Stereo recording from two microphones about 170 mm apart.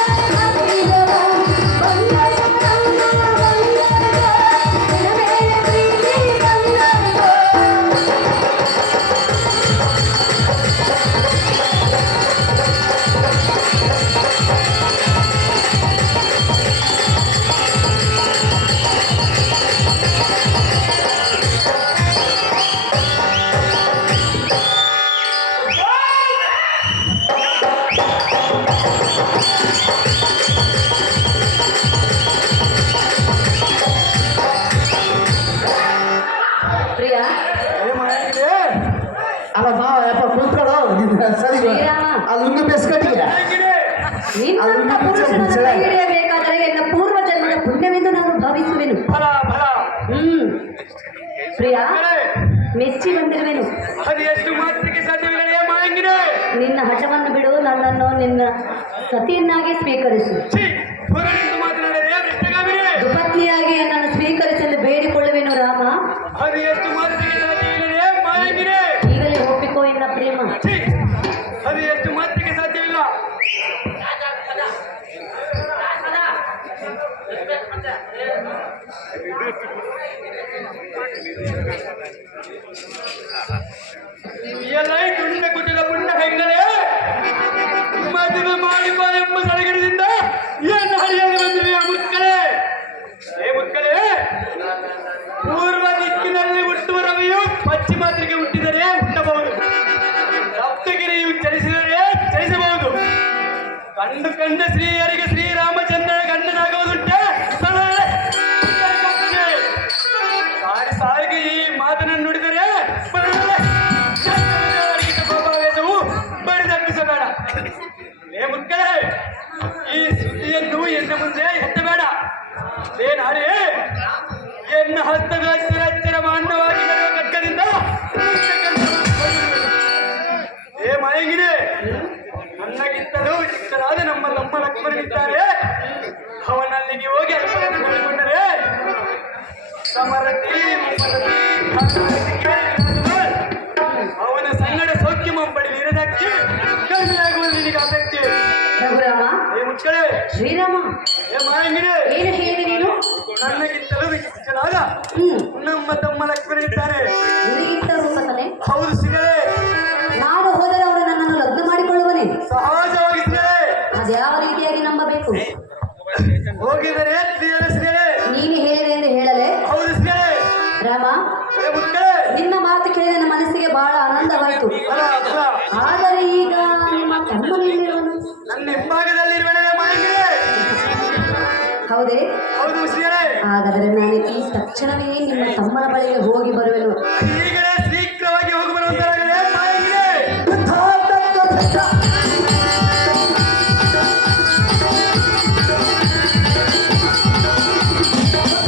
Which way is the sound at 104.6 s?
30° right (ahead or behind).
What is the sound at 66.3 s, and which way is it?
Music, 35° right (ahead or behind).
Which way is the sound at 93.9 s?
35° right (ahead or behind).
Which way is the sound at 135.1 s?
25° right (ahead or behind).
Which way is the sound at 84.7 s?
30° right (ahead or behind).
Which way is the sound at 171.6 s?
15° right (ahead or behind).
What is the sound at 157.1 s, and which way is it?
Music, 15° right (ahead or behind).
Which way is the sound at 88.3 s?
30° right (ahead or behind).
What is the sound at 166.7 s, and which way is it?
Music, 15° right (ahead or behind).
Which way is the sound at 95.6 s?
30° right (ahead or behind).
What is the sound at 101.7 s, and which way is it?
Music, 25° right (ahead or behind).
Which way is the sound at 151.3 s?
25° right (ahead or behind).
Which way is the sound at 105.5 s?
30° right (ahead or behind).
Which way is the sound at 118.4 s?
30° right (ahead or behind).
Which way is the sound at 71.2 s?
30° right (ahead or behind).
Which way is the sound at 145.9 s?
30° right (ahead or behind).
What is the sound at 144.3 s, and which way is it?
Heart sounds, 30° right (ahead or behind).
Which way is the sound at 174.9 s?
15° right (ahead or behind).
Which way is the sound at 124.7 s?
30° right (ahead or behind).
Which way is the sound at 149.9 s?
30° right (ahead or behind).